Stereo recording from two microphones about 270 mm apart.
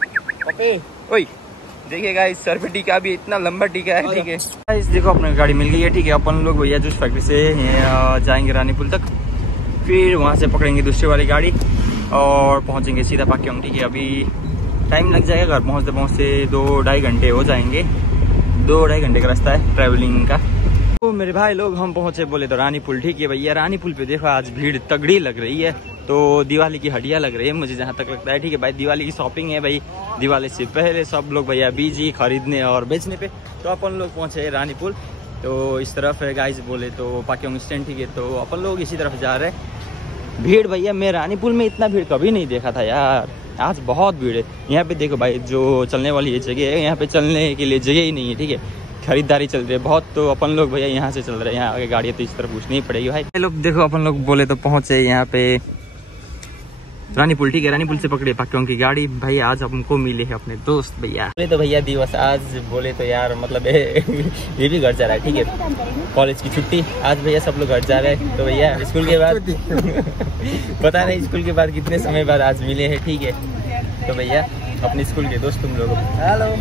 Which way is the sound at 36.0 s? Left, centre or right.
Right.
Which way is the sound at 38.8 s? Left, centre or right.
Centre.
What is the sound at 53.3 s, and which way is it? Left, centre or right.
A man's voice, centre.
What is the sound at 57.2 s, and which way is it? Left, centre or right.
A man's voice, centre.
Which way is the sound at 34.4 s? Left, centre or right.
Right.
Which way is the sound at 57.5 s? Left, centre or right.
Centre.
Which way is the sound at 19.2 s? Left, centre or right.
Centre.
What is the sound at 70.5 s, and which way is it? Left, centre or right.
Speech, centre.